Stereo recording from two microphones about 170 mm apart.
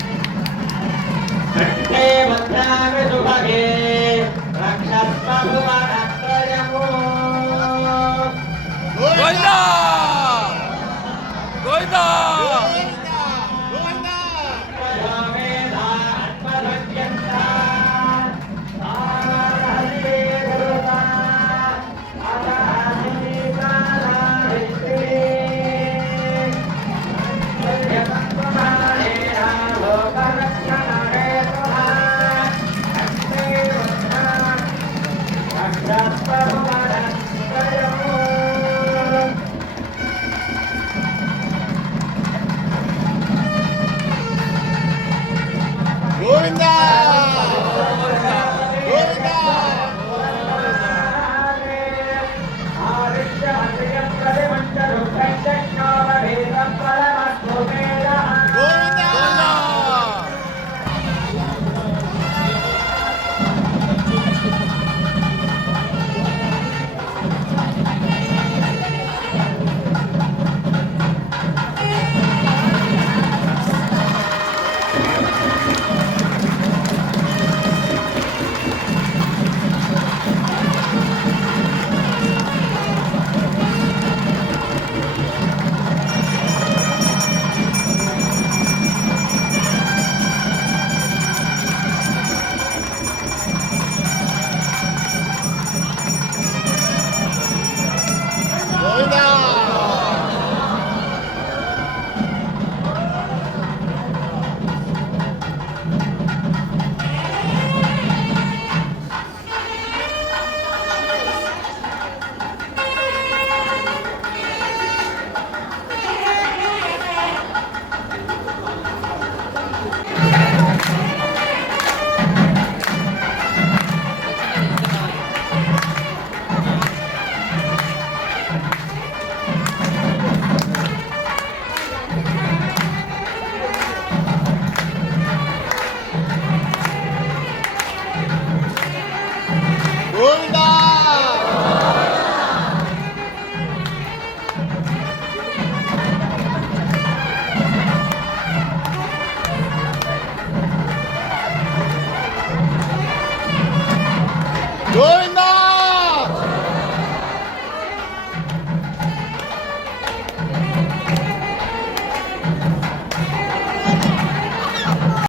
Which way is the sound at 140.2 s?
40° left (ahead or behind).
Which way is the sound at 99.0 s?
45° right (ahead or behind).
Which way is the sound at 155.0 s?
30° left (ahead or behind).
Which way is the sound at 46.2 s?
50° right (ahead or behind).